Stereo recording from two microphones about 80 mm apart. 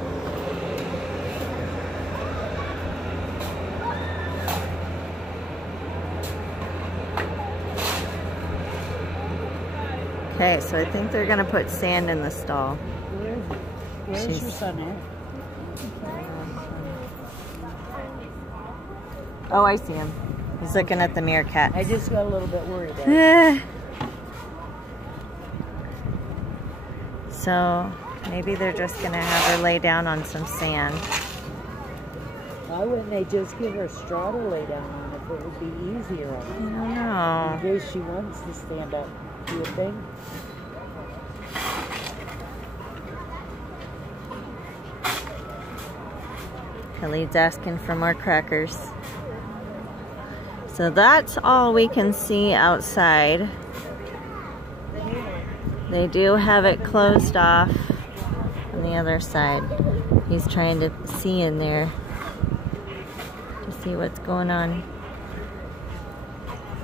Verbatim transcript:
Okay, so I think they're gonna put sand in the stall. Where, where's She's, your son at? Oh, I see him. He's looking at the meerkat. I just got a little bit worried there. So maybe they're just gonna have her lay down on some sand. Why wouldn't they just give her a straw to lay down on if it would be easier on her? I don't know. In case she wants to stand up. Do you think? Khalid's asking for more crackers. So that's all we can see outside. They do have it closed off on the other side. He's trying to see in there to see what's going on.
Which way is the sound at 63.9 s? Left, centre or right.
Left.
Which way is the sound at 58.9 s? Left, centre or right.
Left.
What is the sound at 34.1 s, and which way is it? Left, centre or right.
Speech, left.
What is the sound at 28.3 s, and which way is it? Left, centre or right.
Speech, left.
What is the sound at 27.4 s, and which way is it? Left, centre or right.
Speech, left.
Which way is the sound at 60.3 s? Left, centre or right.
Left.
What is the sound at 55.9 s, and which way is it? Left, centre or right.
Speech, left.